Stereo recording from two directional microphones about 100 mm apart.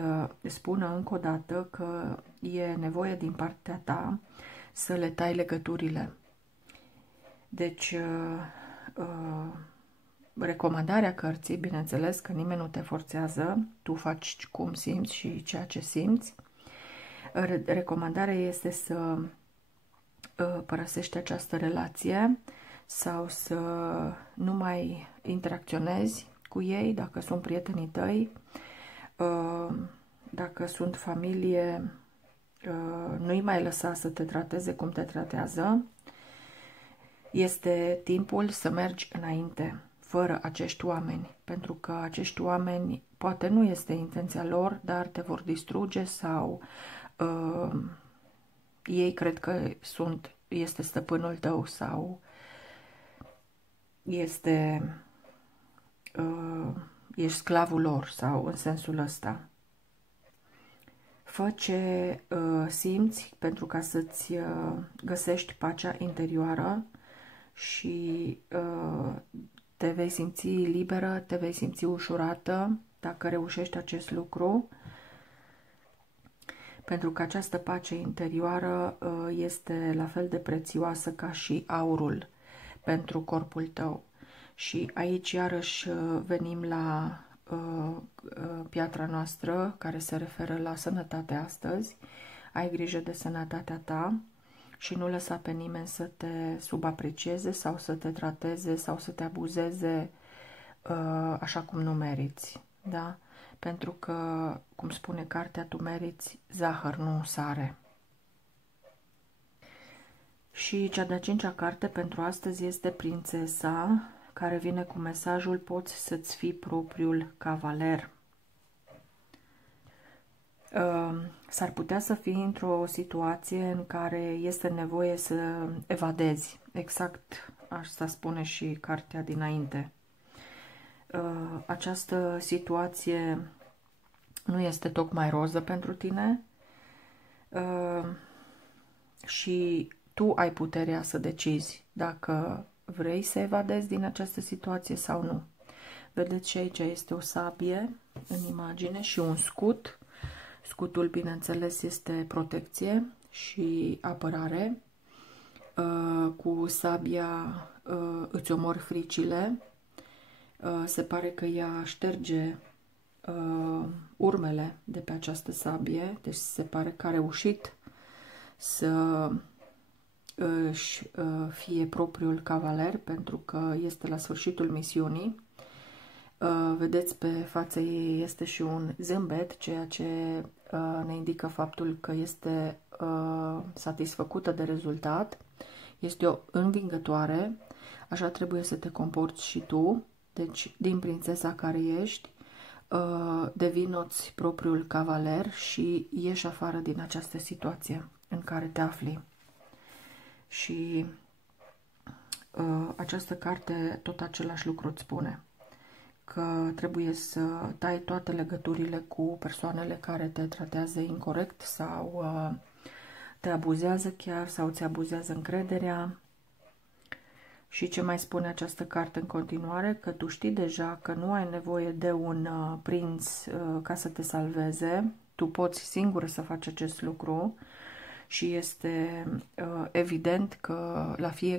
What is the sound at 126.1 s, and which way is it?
Speech, 5° right (ahead or behind).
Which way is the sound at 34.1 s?
25° right (ahead or behind).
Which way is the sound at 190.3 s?
40° right (ahead or behind).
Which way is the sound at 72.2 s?
10° right (ahead or behind).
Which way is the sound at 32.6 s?
30° right (ahead or behind).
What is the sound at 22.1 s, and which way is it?
Speech, 20° right (ahead or behind).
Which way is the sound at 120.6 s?
20° right (ahead or behind).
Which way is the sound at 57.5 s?
Centre (ahead or behind).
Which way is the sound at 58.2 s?
25° right (ahead or behind).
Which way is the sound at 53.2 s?
5° right (ahead or behind).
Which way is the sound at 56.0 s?
20° right (ahead or behind).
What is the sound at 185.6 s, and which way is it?
Speech, 50° right (ahead or behind).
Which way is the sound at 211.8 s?
20° right (ahead or behind).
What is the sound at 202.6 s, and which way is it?
Speech, 25° right (ahead or behind).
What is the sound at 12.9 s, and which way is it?
Speech, 25° right (ahead or behind).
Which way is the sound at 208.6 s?
30° right (ahead or behind).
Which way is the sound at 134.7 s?
5° right (ahead or behind).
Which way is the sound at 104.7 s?
15° right (ahead or behind).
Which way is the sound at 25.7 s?
5° right (ahead or behind).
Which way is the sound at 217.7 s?
20° right (ahead or behind).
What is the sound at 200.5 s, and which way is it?
Speech, 30° right (ahead or behind).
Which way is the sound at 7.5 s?
20° right (ahead or behind).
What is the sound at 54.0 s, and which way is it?
Speech, 20° right (ahead or behind).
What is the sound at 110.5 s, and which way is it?
Speech, 20° right (ahead or behind).